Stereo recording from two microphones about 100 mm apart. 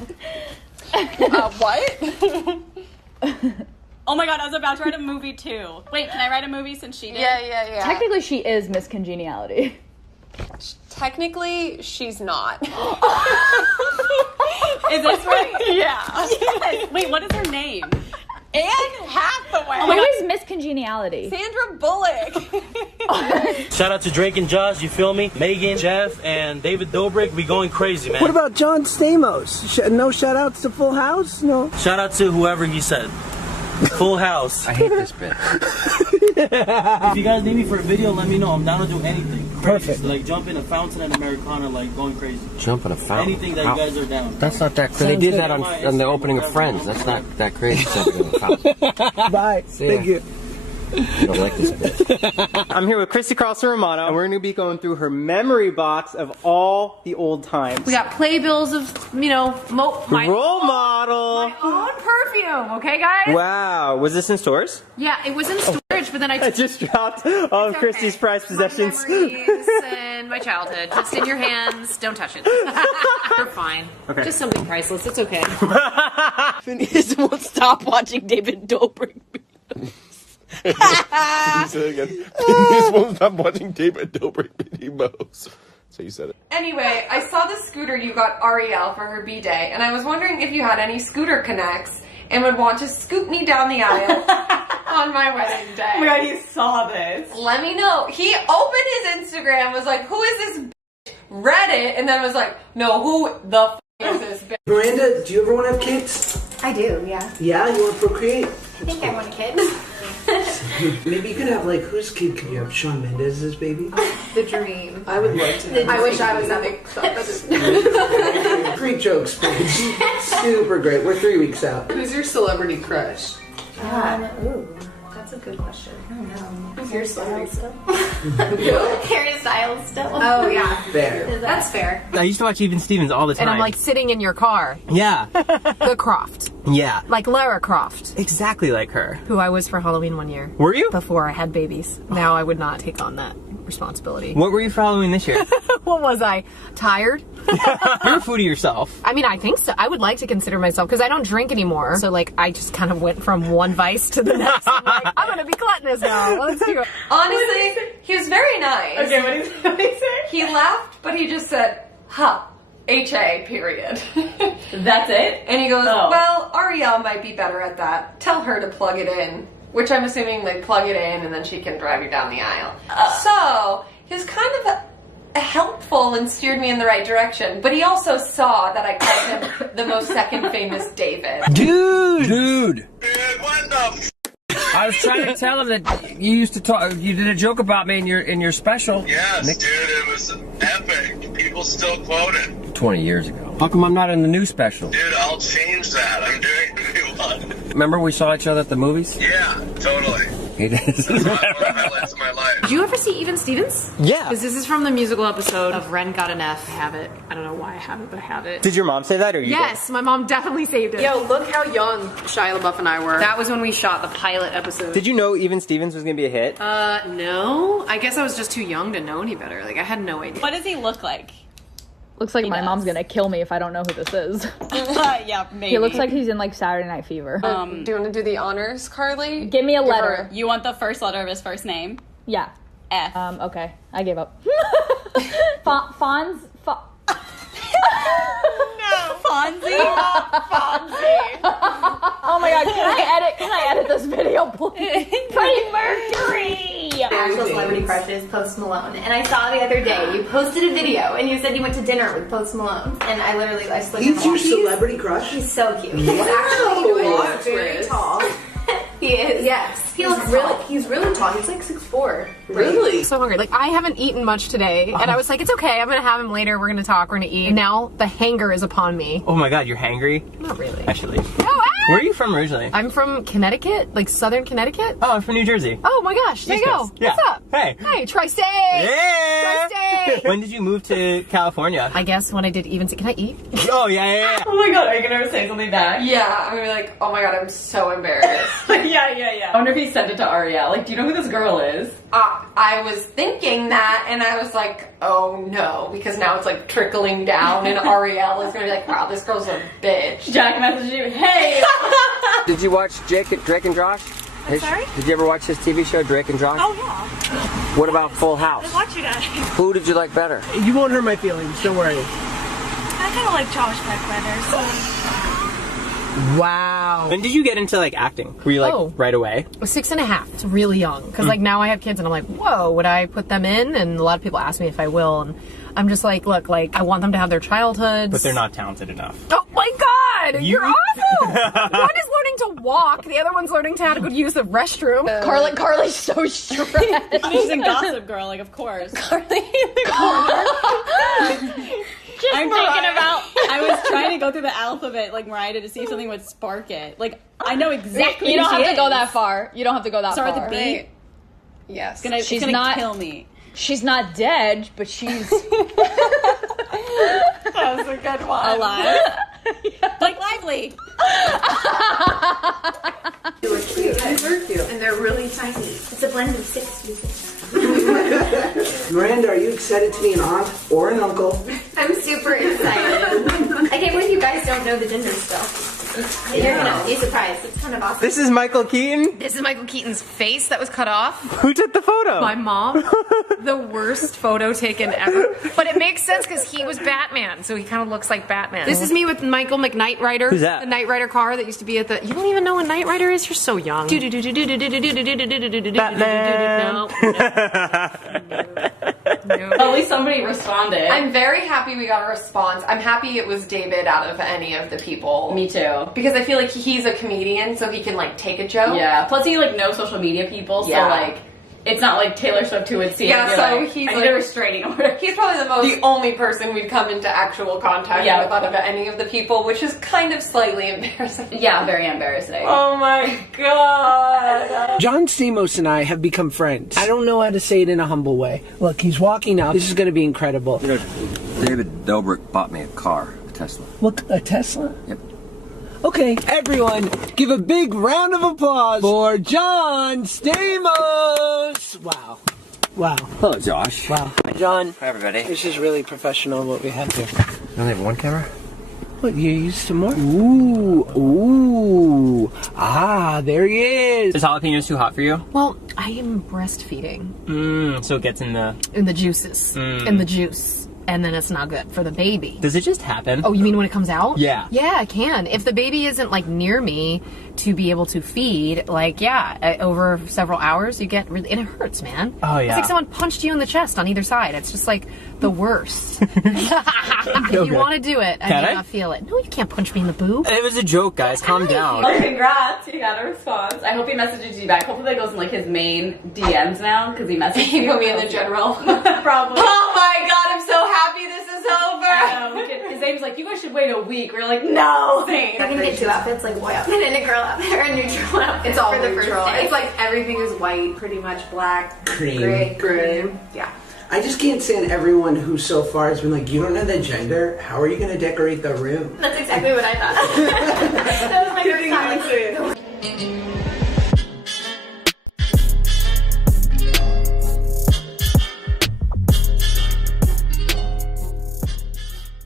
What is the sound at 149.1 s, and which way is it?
A woman's voice, 15° left (ahead or behind).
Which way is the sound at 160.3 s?
20° right (ahead or behind).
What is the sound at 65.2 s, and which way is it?
A woman's voice, centre (ahead or behind).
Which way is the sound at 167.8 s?
15° right (ahead or behind).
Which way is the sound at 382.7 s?
50° left (ahead or behind).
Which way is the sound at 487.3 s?
15° right (ahead or behind).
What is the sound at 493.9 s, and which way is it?
A woman's voice, 20° left (ahead or behind).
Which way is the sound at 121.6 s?
Centre (ahead or behind).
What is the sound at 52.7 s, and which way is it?
Speech, 50° left (ahead or behind).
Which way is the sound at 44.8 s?
25° left (ahead or behind).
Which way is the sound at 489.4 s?
15° right (ahead or behind).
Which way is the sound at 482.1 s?
15° left (ahead or behind).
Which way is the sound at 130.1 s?
15° left (ahead or behind).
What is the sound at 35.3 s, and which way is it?
Snicker, 45° right (ahead or behind).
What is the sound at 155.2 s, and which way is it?
A woman's voice, 15° left (ahead or behind).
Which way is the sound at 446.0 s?
20° right (ahead or behind).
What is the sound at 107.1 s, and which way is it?
Speech, centre (ahead or behind).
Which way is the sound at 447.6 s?
20° left (ahead or behind).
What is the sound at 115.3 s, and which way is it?
A woman's voice, 15° right (ahead or behind).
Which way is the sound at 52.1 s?
10° right (ahead or behind).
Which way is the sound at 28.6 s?
40° left (ahead or behind).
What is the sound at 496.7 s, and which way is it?
A woman's voice, 15° right (ahead or behind).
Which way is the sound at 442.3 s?
15° right (ahead or behind).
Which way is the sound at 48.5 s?
10° right (ahead or behind).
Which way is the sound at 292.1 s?
15° right (ahead or behind).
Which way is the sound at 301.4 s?
15° right (ahead or behind).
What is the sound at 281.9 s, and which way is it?
A woman's voice, 15° left (ahead or behind).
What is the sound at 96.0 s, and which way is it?
A woman's voice, 20° left (ahead or behind).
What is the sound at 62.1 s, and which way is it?
Speech, 30° right (ahead or behind).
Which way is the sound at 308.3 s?
65° left (ahead or behind).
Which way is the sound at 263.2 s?
10° left (ahead or behind).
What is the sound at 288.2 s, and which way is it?
Speech, 15° left (ahead or behind).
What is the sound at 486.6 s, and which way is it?
A woman's voice, 15° left (ahead or behind).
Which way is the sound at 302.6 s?
55° left (ahead or behind).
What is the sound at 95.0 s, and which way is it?
A woman's voice, 15° right (ahead or behind).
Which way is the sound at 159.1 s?
20° left (ahead or behind).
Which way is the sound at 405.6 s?
15° right (ahead or behind).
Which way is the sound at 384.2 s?
Centre (ahead or behind).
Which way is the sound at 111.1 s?
Centre (ahead or behind).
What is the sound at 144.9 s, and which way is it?
A woman's voice, 15° right (ahead or behind).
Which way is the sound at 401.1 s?
15° right (ahead or behind).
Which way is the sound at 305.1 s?
35° left (ahead or behind).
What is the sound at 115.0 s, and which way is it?
Speech, centre (ahead or behind).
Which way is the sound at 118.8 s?
Centre (ahead or behind).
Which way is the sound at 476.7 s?
5° left (ahead or behind).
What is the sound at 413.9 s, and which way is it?
A woman's voice, 20° left (ahead or behind).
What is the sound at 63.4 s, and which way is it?
Speech, 30° left (ahead or behind).